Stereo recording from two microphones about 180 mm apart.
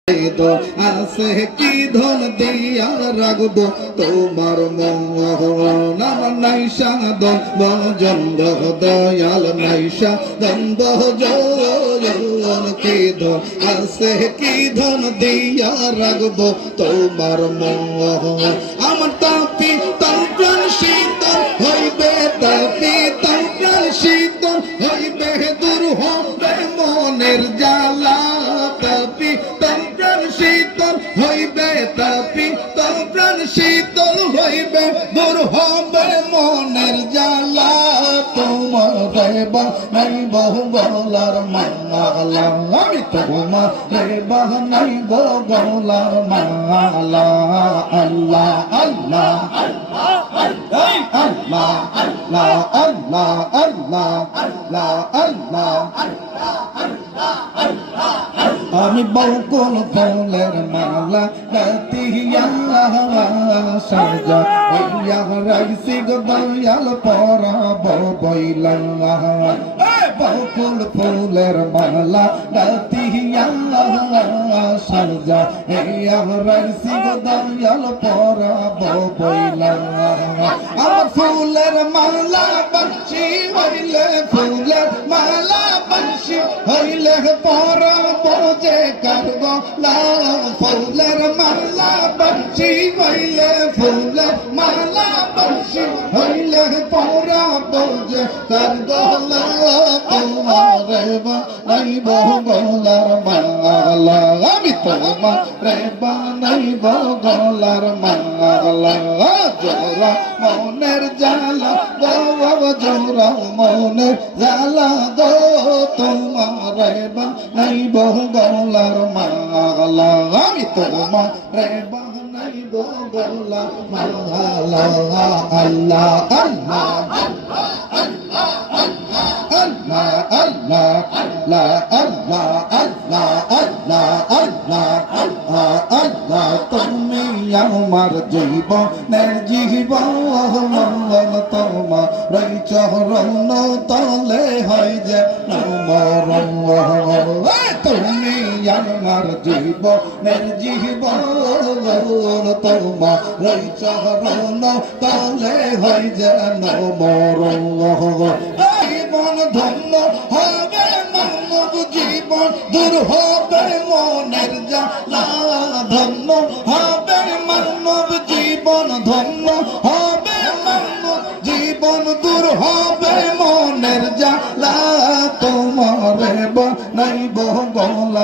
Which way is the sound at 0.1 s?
65° right (ahead or behind).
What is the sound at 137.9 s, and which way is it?
Music, 25° right (ahead or behind).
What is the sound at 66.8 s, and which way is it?
Music, 60° right (ahead or behind).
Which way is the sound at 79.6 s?
60° right (ahead or behind).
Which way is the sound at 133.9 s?
50° right (ahead or behind).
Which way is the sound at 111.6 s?
65° right (ahead or behind).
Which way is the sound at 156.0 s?
60° right (ahead or behind).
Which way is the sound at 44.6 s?
60° right (ahead or behind).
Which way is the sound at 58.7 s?
50° right (ahead or behind).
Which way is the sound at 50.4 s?
30° right (ahead or behind).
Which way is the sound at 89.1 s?
65° right (ahead or behind).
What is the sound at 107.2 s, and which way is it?
Music, 60° right (ahead or behind).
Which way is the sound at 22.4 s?
60° right (ahead or behind).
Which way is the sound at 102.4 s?
65° right (ahead or behind).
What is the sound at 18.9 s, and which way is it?
Music, 40° right (ahead or behind).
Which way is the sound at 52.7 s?
20° right (ahead or behind).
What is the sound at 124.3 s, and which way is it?
Sawing, 65° right (ahead or behind).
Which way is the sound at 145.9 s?
55° right (ahead or behind).